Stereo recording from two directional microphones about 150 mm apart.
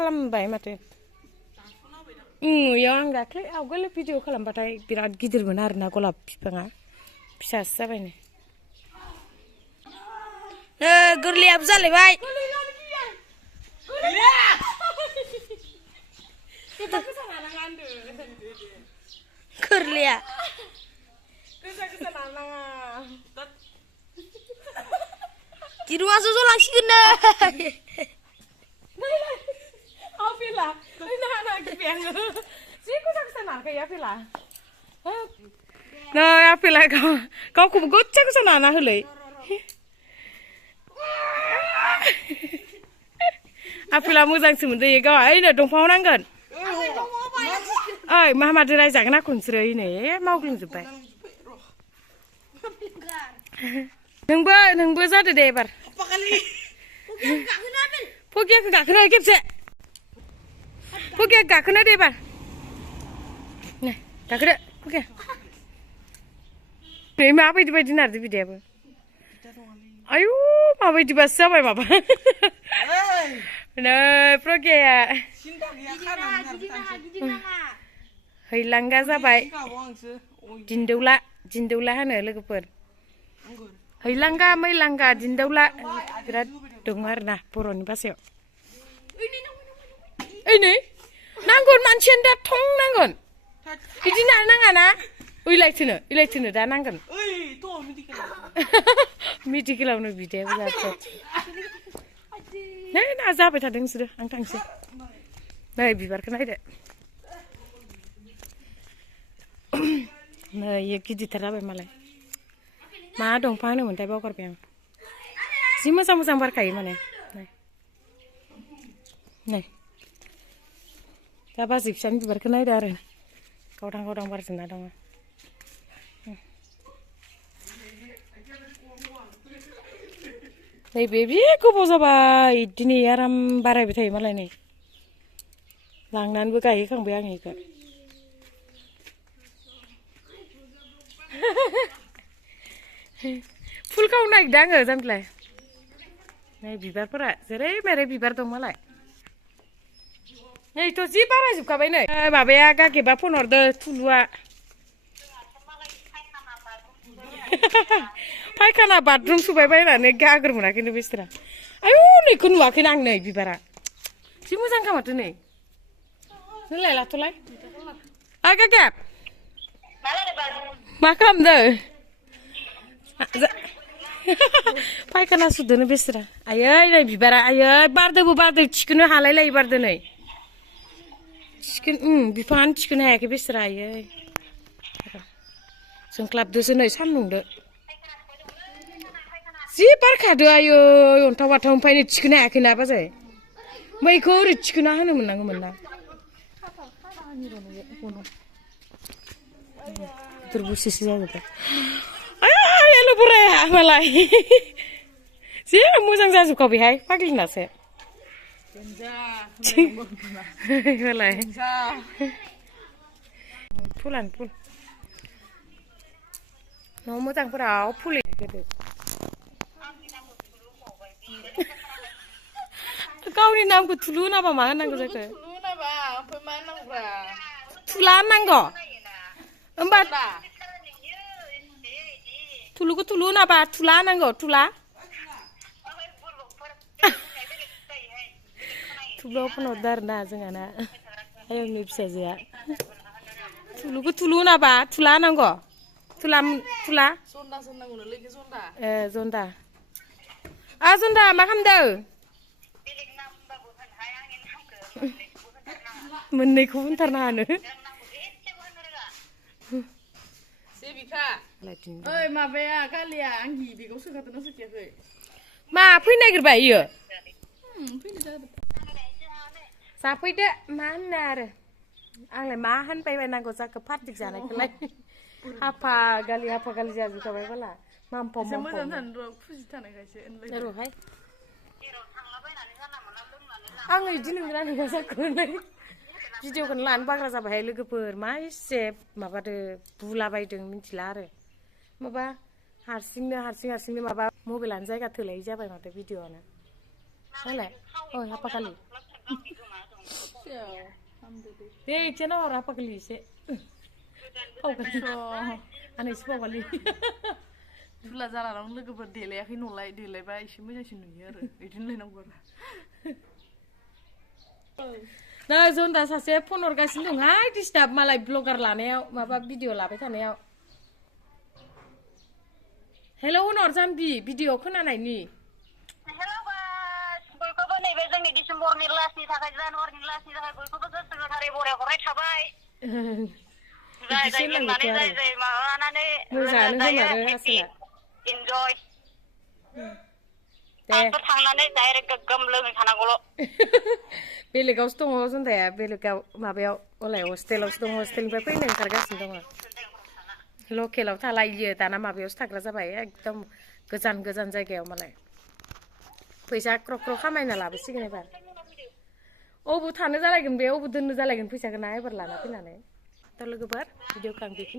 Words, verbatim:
खालामबाय माथो इयाव आं दाख्लै आवगोल भिडिअ खालामबाथाय बिराद गिदिरमोन आरोना गलाब बिफाङा फिसासो जाबायनो नै गोरलैयाबो जालायबाय गोरलैया दिरुङासो जलांसिगोन नै Apela, nah nah kepiang, sih kau tak sana kayak apela. Nah apela kau, kau kubu gocak sana nah hulai. Apela muzang semudah kau, ini dong pau nanggan. Ay, mama derai jangan aku nserai ini, mau keling zubai. Nengba nengba zat deh bar. Apa kali? Pokoknya enggak kena kepse. Pokoknya enggak kena deh bar. Nah, enggak kena, pokoknya. Ini apa itu baju nanti video apa? Ayo, apa itu bahasa apa apa? Nah, pokoknya. Hilang gas apa? Jindaula, jindaula hana lekepur. Hilang gas, mai hilang gas, jindaula. Berat dengar nah, poron pasio. Ini, nanggon manusia dah tong nanggon. Ini nak nangana? Ilai cina, ilai cina dah nanggon. Midi kilau nu video berat. Nah, nah, apa tadi yang sudah angkang sih? Nah, biar kena ide. Nah, ya kita terapin malah. Ma dong panu mentai bawa korpiang. Sima sama sama berkai mana? Nah, nah. Apa sih? Saya biar kena ide arin. Kau-kau bersenang dong. Hey baby, aku mau coba ini aram barai betai malah ni. Langnan berkai kang biang ikan. Full kau naik danga sampai. Naik bibar pera, serai mere bibar tu malah. Naik tu si para juga bayi ni. Bapa ya kak kebab pun order tulua. Pai kana bathroom subai bai na ne gagar muna kini bistra. Ayo ni kun wa kini ang nei bibara. Si mu sang kamatu nei. Nilai lah tulai. Aga gap. Makam dah. Pai kana sudah ne bistra. Ayo nei bibara ayo barda bu barda chicken halai lai barda nei. Chicken hmm bifan chicken hai ke bistra ayo. Sengklap dosa nih samnung deh. Si parkado ayo, ontau watau umpai ni chicken aja kenapa sih? Baik kau ri chicken aja nih menang menang. Dur bu sesi zaten. Ay, ya lu pura malai. Siapa musang saya suka bihai, pagi nasi. Kenja, malai. Kenja. Pulan pul. Nó mới tăng vào phu lì kau ni nam ku tulu na ba ma nang ko jake tulu na ba pe ma nang ba tula nang go embat tulu ku tulu na ba tula nang go tula tulu pun odar na jengana ayo ngipsa ja tulu ku tulu na ba tula nang go tulam tula sonda sonda ngono lagi sonda eh sonda ah sonda makam dah menik pun ternahan sebika oi ma bea kali ya anggi bi kau suka tenang suka ke ma pui naik berapa iya hmm pui dah sampai dah mana re ang le mahan pai pai nang kau sak kepat di sana kelai apa gali apa gali jadi kau bela mampu mampu semua jangan roh fuji tanah kasih roh hai ang ini jenis mana ni kasar kunai video kan lan bakal rasa bahaya lagi per mai sep maba de bula bai deng mintilare maba harsing ne harsing harsing ne maba mobil anjay ka thulai ja bai mate video na sale oh apa kali eh chena ora apa kali se oh kan ane ispo kali bula jala rang lagi per delay akhi nolai delay bai isi moja sinu ya idin le nang gora nah zonda saya pun orgas itu ngai di setiap malai blogger lah nih, apa video lah apa nih? Hello unor sambi video kan anak ini. Hello guys, boleh kau nih besok nih Desember nih last nih, sakai Januari nih last nih, sakai boleh kau besok sekitar hari boleh korek sabai. Zai zai mana zai zai mana nih? Zai enjoy. Aku tangannya direct gegam lagi karena kalau pilih kau stong hosan deh ya pilih kau mabel oleh hostel stong hostel berapa ini harga sendiri mah lokal atau lain je tanah mabel stak rasa baik ekdom gejan gejan jaga malah pisa krok krok kami nala besi kene par oh bu tanah jalan gembel oh bu dunu jalan gembel pisa kena air berlana pina nih terlalu gebar video kang bikin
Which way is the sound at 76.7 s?
35° left (ahead or behind).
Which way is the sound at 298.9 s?
45° right (ahead or behind).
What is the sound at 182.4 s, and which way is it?
A woman's voice, 45° left (ahead or behind).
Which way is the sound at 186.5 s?
75° left (ahead or behind).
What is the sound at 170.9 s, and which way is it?
A woman's voice, 30° left (ahead or behind).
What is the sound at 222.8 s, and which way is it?
Speech, 25° left (ahead or behind).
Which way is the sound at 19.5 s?
Centre (ahead or behind).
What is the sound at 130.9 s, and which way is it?
Speech, 30° left (ahead or behind).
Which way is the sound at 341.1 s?
60° right (ahead or behind).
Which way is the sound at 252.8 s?
10° left (ahead or behind).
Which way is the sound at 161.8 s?
55° left (ahead or behind).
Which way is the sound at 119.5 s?
75° left (ahead or behind).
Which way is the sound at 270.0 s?
5° left (ahead or behind).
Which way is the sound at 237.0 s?
25° left (ahead or behind).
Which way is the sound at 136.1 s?
50° left (ahead or behind).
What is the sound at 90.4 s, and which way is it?
Speech, 25° left (ahead or behind).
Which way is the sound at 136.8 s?
55° left (ahead or behind).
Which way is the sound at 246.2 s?
15° left (ahead or behind).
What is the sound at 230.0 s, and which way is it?
A woman's voice, 5° right (ahead or behind).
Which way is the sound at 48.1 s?
45° left (ahead or behind).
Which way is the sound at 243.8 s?
35° left (ahead or behind).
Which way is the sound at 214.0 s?
10° left (ahead or behind).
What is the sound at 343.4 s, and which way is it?
A woman's voice, 40° left (ahead or behind).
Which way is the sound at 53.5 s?
15° left (ahead or behind).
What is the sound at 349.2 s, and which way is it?
Speech, centre (ahead or behind).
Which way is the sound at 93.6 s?
25° left (ahead or behind).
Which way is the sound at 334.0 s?
10° right (ahead or behind).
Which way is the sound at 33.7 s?
25° left (ahead or behind).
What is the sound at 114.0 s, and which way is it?
Speech, 40° left (ahead or behind).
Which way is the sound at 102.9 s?
30° left (ahead or behind).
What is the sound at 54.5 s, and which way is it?
A woman's voice, 25° left (ahead or behind).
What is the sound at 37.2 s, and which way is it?
A woman's voice, 40° left (ahead or behind).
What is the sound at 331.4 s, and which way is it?
Speech, 5° left (ahead or behind).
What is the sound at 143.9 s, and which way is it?
Speech, 25° left (ahead or behind).